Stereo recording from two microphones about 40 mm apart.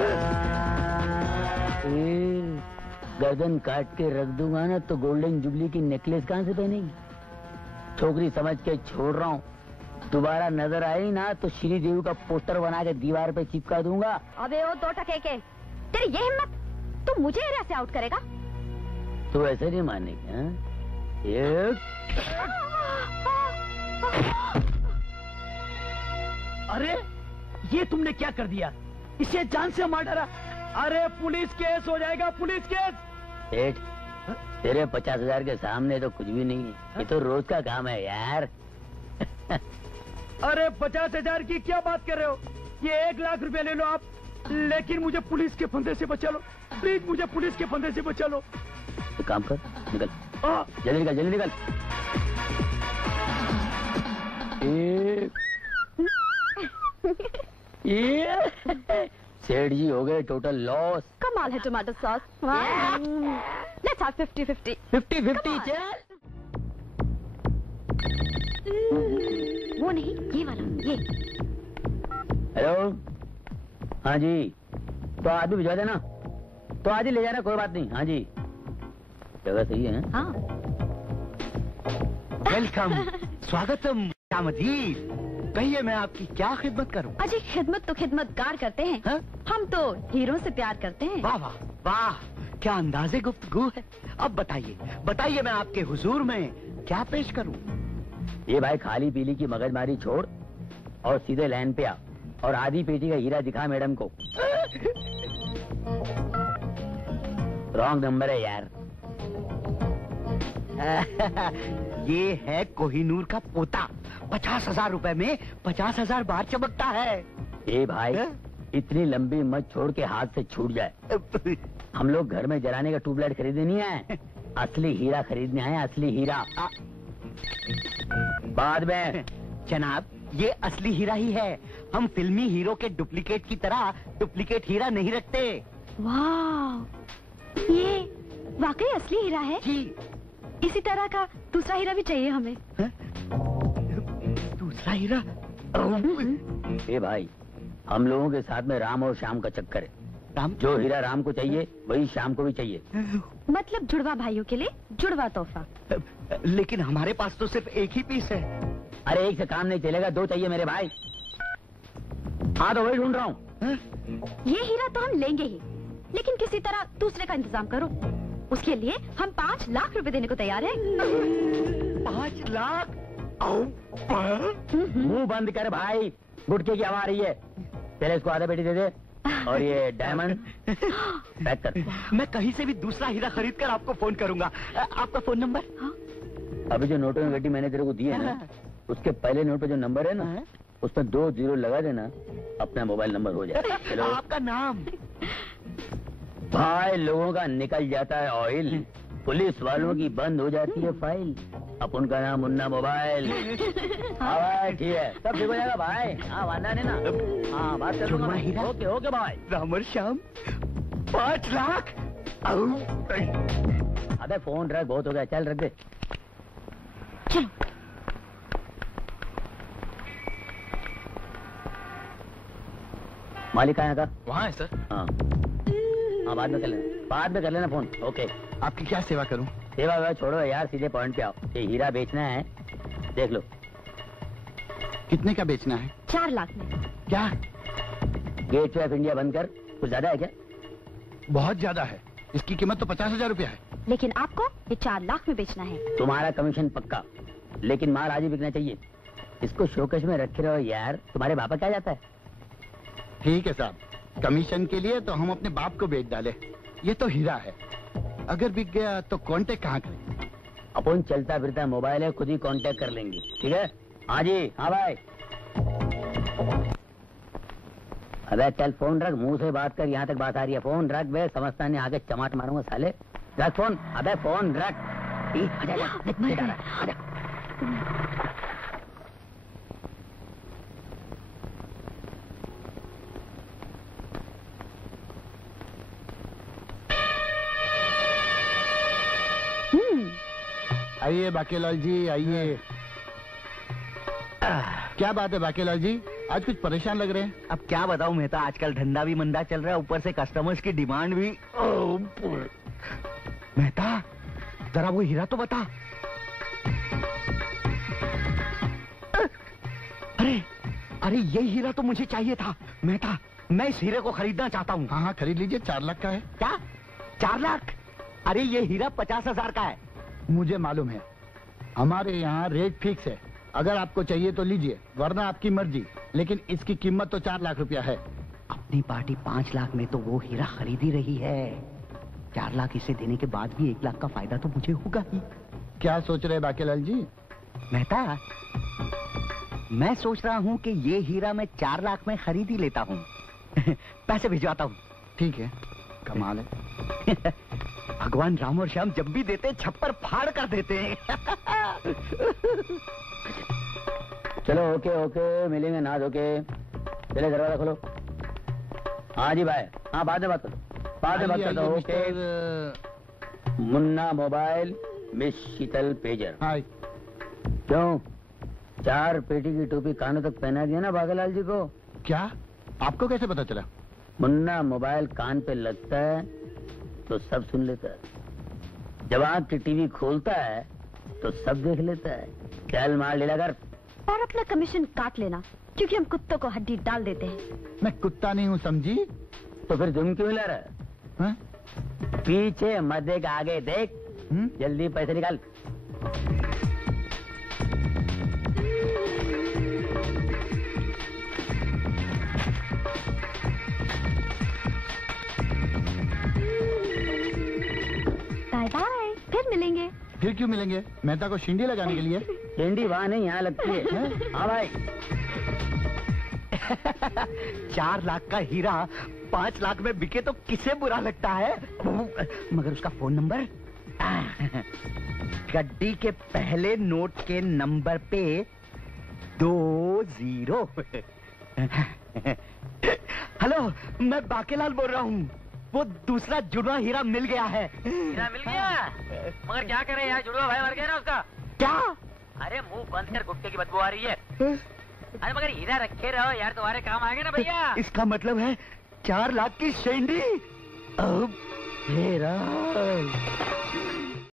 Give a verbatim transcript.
गर्दन काट के रख दूंगा ना तो गोल्डन जुबली की नेकलेस कहाँ से पहनेगी? छोकरी समझ के छोड़ रहा हूँ, दोबारा नजर आई ना तो श्री देवी का पोस्टर बना के दीवार पे चिपका दूंगा। अबे वो दो टके के, तेरी ये हिम्मत, तू मुझे एरिया से आउट करेगा? तू ऐसे नहीं मानेगी हाँ? एक अरे ये तुमने क्या कर दिया? इसे जान से मार डाला। अरे पुलिस केस हो जाएगा, पुलिस केस। सेठ, तेरे पचास हजार के सामने तो कुछ भी नहीं है, ये तो रोज का काम है यार। अरे पचास हजार की क्या बात कर रहे हो? ये एक लाख रुपए ले लो आप, लेकिन मुझे पुलिस के फंदे से बचा लो प्लीज, मुझे पुलिस के फंदे से बचा लो। तो काम कर, निकल जल्दी निकल, जल्दी निकल। सेठ जी हो गए टोटल लॉस। कमाल है टमाटर sauce. Let's have fifty fifty. Fifty fifty चल। वो नहीं, ये वाला, ये। हेलो, हाँ जी, तो आज भी भिजवा देना। तो आज ही ले जाना, कोई बात नहीं। हाँ जी, जगह सही है। हाँ। वेलकम, स्वागतम आमदीद। कहिए मैं आपकी क्या खिदमत करूं? अजी खिदमत तो खिदमतगार करते हैं। हा? हम तो हीरो से प्यार करते हैं। वाह वाह वाह, क्या अंदाजे गुफ्तगू है। अब बताइए बताइए मैं आपके हुजूर में क्या पेश करूं? ये भाई खाली पीली की मगजमारी छोड़ और सीधे लाइन पे आ और आधी पेटी का हीरा दिखा मैडम को। रॉन्ग नंबर है यार। ये है कोहिनूर का पोता, पचास हजार रूपए में पचास हजार बार चमकता है। ए भाई है? इतनी लंबी मत छोड़ के हाथ से छूट जाए। हम लोग घर में जलाने का ट्यूबलाइट खरीदे नहीं है, असली हीरा खरीदने आए, असली हीरा। बाद में जनाब, ये असली हीरा ही है। हम फिल्मी हीरो के डुप्लीकेट की तरह डुप्लीकेट हीरा नहीं रखते। वाह, ये वाकई असली हीरा है जी। इसी तरह का दूसरा हीरा भी चाहिए हमें। है? दूसरा हीरा? ए भाई, हम लोगों के साथ में राम और श्याम का चक्कर है। राम? जो हीरा राम को चाहिए वही श्याम को भी चाहिए। मतलब जुड़वा भाइयों के लिए जुड़वा तोहफा। लेकिन हमारे पास तो सिर्फ एक ही पीस है। अरे एक से काम नहीं चलेगा, दो चाहिए मेरे भाई। हाँ तो वही ढूंढ रहा हूँ। ये हीरा तो हम लेंगे ही, लेकिन किसी तरह दूसरे का इंतजाम करो। उसके लिए हम पाँच लाख रुपए देने को तैयार हैं। पाँच लाख? मुंह बंद कर भाई, गुटके की आवाज आ रही है। पहले इसको आधा पेटी दे दे और ये डायमंड पैक कर। मैं कहीं से भी दूसरा हीरा खरीद कर आपको फोन करूंगा। आपका फोन नंबर? हाँ? अभी जो नोटों की गड्डी मैंने तेरे को दी है ना, उसके पहले नोट पे जो नंबर है ना, उसमें दो जीरो लगा देना, अपना मोबाइल नंबर हो जाए। हेलो, आपका नाम? भाई लोगों का निकल जाता है ऑयल, पुलिस वालों की बंद हो जाती है फाइल। अब उनका नाम मुन्ना मोबाइल। हाँ भाई ठीक है, सब ठीक हो जाएगा भाई। हाँ वादा नहीं ना। हाँ बात कर लूंगा मैं। ओके ओके भाई। राम और श्याम, पाँच लाख। अबे फोन रख, बहुत हो गया, चल रख दे। चलो। मालिक आया था? वहाँ है सर। हाँ हाँ, बाद में कर लेना, बाद में कर लेना फोन। ओके। आपकी क्या सेवा करूं? सेवा वेवा छोड़ो यार, सीधे पॉइंट पे आओ। ये हीरा बेचना है, देख लो। कितने का बेचना है? चार लाख में। क्या? गेटवे ऑफ इंडिया बंद कर, कुछ ज्यादा है क्या? बहुत ज्यादा है, इसकी कीमत तो पचास हजार रुपया है। लेकिन आपको ये चार लाख में बेचना है। तुम्हारा कमीशन पक्का, लेकिन माल आज ही बिकना चाहिए। इसको शोकेस में रखे रहो यार, तुम्हारे बाबा क्या जाता है। ठीक है साहब, कमीशन के लिए तो हम अपने बाप को बेच डाले। ये तो हीरा है, अगर बिक गया तो कांटेक्ट कहाँ करेंगे? अपन चलता फिरता मोबाइल है, खुद ही कांटेक्ट कर लेंगे। ठीक है? हाँ जी। हाँ भाई। अबे चल फोन रख, मुंह से बात कर, यहाँ तक बात आ रही है। फोन रख बे, समझता नहीं, आगे चमाट मारूंगा साले। रख फोन। अबे फोन रख। आइए बाकेलाल जी, आइए। क्या बात है बाकेलाल जी, आज कुछ परेशान लग रहे हैं? अब क्या बताऊं मेहता, आजकल धंधा भी मंदा चल रहा है, ऊपर से कस्टमर्स की डिमांड भी। मेहता जरा वो हीरा तो बता। अरे अरे ये हीरा तो मुझे चाहिए था मेहता, मैं इस हीरे को खरीदना चाहता हूँ। हाँ हाँ खरीद लीजिए, चार लाख का है। क्या चार लाख? अरे ये हीरा पचास हजार का है। मुझे मालूम है, हमारे यहाँ रेट फिक्स है, अगर आपको चाहिए तो लीजिए, वरना आपकी मर्जी, लेकिन इसकी कीमत तो चार लाख रुपया है। अपनी पार्टी पाँच लाख में तो वो हीरा खरीद ही रही है, चार लाख इसे देने के बाद भी एक लाख का फायदा तो मुझे होगा ही। क्या सोच रहे बाकेलाल जी? मेहता मैं सोच रहा हूँ कि ये हीरा मैं चार लाख में खरीद ही लेता हूँ। पैसे भिजवाता हूँ। ठीक है, कमाल है। भगवान राम और श्याम जब भी देते छप्पर फाड़ कर देते हैं। चलो ओके ओके, मिलेंगे ना धोके। चले दरवाजा खोलो। हाँ जी भाई। हाँ बाद में बात करो, बाद में बात करता हूँ। ओके। मुन्ना मोबाइल, मिस शीतल पेजर। हाय। क्यों चार पेटी की टोपी कानों तक पहना दिया ना बाकेलाल जी को? क्या आपको कैसे पता चला? मुन्ना मोबाइल कान पे लगता है तो सब सुन लेता है, जब आँख की टीवी खोलता है तो सब देख लेता है। चल माल ढीला कर और अपना कमीशन काट लेना, क्योंकि हम कुत्तों को हड्डी डाल देते हैं। मैं कुत्ता नहीं हूँ समझी? तो फिर तुम क्यों हिला रहा है? पीछे मत देख, आगे देख। हुँ? जल्दी पैसे निकाल। बाय बाय, फिर मिलेंगे। फिर क्यों मिलेंगे? मेहता को शिंडी लगाने के लिए? शिंडी वहाँ नहीं, यहाँ लगती है। हाँ भाई। चार लाख का हीरा पाँच लाख में बिके तो किसे बुरा लगता है? मगर उसका फोन नंबर गड्डी के पहले नोट के नंबर पे दो जीरो। हेलो, मैं बाकेलाल बोल रहा हूँ। वो दूसरा जुड़वा हीरा मिल गया है। हीरा मिल गया? मगर क्या करे यार, जुड़वा भाई मर गया ना उसका। क्या? अरे मुंह बंद कर, गुटके की बदबू आ रही है। अरे मगर हीरा रखे रहो यार, तुम्हारे काम आएंगे ना भैया। इसका मतलब है चार लाख की शेंडी। अब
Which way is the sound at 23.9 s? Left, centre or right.
Left.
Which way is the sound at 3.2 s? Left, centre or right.
Left.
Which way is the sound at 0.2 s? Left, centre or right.
Left.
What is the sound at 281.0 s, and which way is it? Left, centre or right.
Fireworks, left.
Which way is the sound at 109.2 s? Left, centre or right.
Left.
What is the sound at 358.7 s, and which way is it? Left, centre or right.
A man's voice, left.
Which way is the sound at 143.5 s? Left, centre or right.
Left.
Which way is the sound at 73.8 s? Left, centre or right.
Left.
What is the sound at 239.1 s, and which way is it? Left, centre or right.
Speech, left.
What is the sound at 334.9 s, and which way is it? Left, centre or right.
A man's voice, left.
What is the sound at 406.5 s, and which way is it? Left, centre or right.
Ringtone, left.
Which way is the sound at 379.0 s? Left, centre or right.
Left.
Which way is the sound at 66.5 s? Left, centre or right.
Left.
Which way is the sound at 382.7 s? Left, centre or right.
Left.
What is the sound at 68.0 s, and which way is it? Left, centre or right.
Ringtone, left.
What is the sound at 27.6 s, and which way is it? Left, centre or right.
A man's voice, left.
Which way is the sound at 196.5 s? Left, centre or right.
Left.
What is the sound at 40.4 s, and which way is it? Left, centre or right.
A man's voice, left.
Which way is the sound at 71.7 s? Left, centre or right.
Left.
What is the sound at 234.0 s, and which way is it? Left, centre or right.
Music, left.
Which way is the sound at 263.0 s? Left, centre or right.
Left.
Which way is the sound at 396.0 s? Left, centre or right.
Left.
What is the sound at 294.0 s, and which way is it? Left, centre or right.
Speech, left.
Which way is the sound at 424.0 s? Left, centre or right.
Left.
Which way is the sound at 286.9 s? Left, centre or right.
Left.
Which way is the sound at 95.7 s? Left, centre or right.
Left.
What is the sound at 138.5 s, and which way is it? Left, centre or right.
A man's voice, left.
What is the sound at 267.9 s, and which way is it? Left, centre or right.
A man's voice, left.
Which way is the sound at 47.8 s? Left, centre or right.
Left.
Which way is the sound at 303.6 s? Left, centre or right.
Left.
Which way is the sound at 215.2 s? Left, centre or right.
Left.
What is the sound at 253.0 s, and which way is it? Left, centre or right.
Speech, left.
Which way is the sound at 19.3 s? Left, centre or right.
Left.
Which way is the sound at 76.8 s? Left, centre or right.
Left.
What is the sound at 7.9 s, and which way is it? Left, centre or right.
A man's voice, left.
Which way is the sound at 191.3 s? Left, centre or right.
Left.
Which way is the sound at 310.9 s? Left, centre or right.
Left.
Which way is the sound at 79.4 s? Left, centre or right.
Left.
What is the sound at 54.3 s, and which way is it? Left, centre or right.
Speech, left.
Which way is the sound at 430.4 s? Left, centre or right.
Left.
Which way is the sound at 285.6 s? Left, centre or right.
Left.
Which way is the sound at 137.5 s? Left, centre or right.
Left.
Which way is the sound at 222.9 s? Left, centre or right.
Left.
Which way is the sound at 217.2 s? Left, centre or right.
Left.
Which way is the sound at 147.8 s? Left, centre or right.
Left.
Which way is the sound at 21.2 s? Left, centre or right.
Left.